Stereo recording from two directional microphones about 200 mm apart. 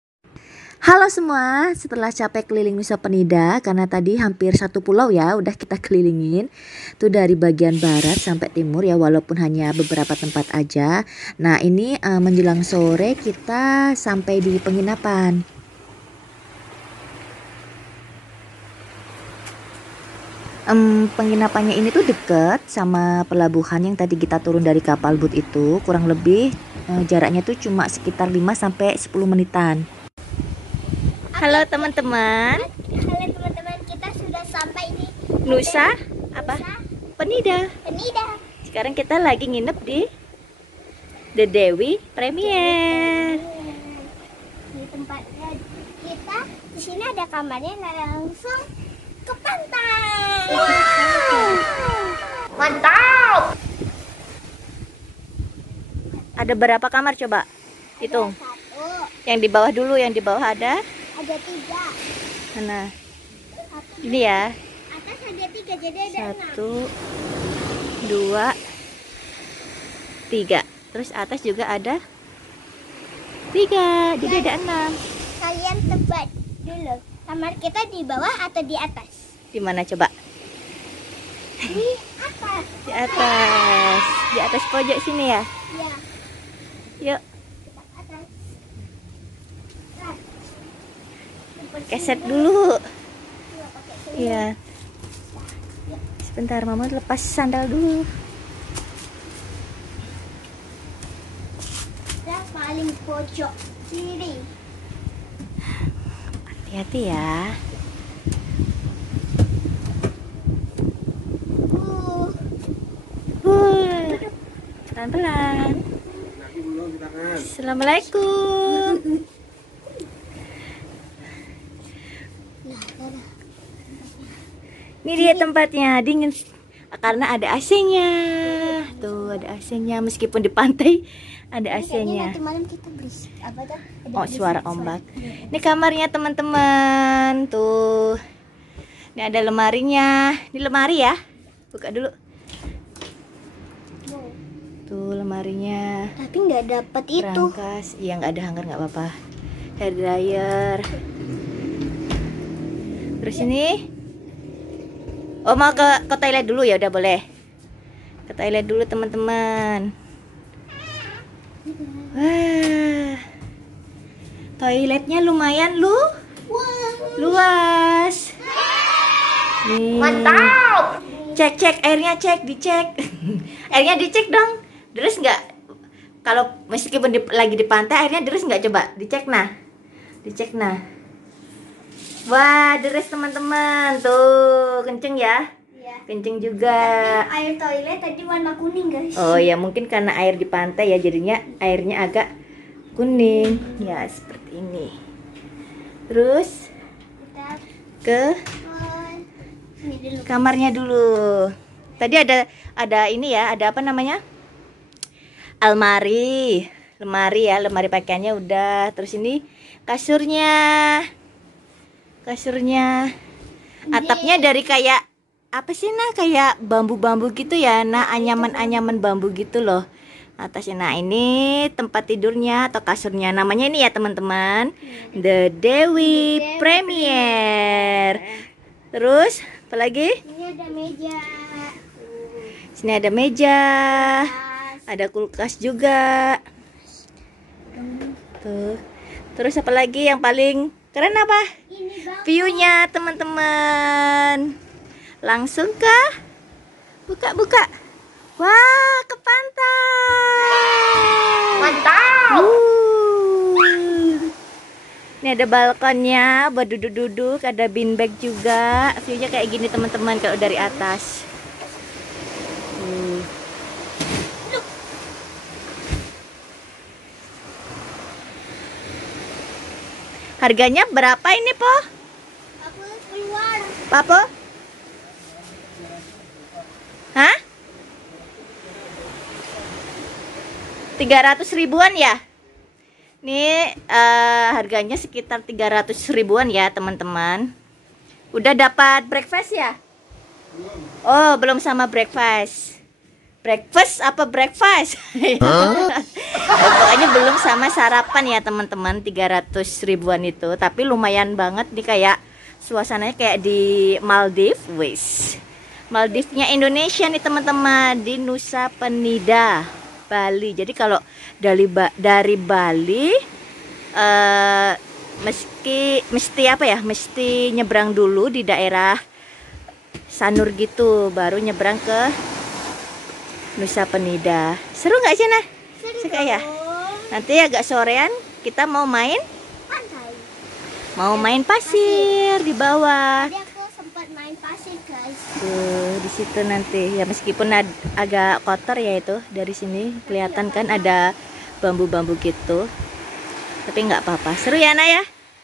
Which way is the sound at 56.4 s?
10° left (ahead or behind).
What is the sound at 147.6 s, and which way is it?
Speech, 5° right (ahead or behind).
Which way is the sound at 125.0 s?
5° left (ahead or behind).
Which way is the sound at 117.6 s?
Centre (ahead or behind).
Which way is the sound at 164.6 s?
Centre (ahead or behind).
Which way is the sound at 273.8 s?
10° right (ahead or behind).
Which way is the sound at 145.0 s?
5° right (ahead or behind).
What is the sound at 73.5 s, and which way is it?
A woman's voice, centre (ahead or behind).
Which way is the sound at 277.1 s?
Centre (ahead or behind).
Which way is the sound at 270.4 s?
Centre (ahead or behind).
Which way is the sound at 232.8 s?
Centre (ahead or behind).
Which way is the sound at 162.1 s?
Centre (ahead or behind).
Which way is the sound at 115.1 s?
5° left (ahead or behind).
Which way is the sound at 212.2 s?
5° right (ahead or behind).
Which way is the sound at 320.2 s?
5° left (ahead or behind).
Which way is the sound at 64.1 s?
5° left (ahead or behind).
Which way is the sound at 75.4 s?
15° left (ahead or behind).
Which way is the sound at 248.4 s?
15° left (ahead or behind).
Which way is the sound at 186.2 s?
5° right (ahead or behind).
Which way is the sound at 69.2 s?
60° left (ahead or behind).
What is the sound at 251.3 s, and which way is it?
Cat, centre (ahead or behind).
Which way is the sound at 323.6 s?
5° left (ahead or behind).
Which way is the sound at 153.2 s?
5° left (ahead or behind).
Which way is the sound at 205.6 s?
5° right (ahead or behind).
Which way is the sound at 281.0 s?
Centre (ahead or behind).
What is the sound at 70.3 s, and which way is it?
A woman's voice, 5° left (ahead or behind).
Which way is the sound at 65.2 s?
55° left (ahead or behind).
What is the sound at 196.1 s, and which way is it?
A woman's voice, 10° right (ahead or behind).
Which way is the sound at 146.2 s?
40° left (ahead or behind).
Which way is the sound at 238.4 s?
Centre (ahead or behind).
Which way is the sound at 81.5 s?
Centre (ahead or behind).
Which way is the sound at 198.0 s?
5° right (ahead or behind).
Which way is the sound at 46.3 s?
10° left (ahead or behind).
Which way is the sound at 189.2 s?
5° right (ahead or behind).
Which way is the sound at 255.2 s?
5° left (ahead or behind).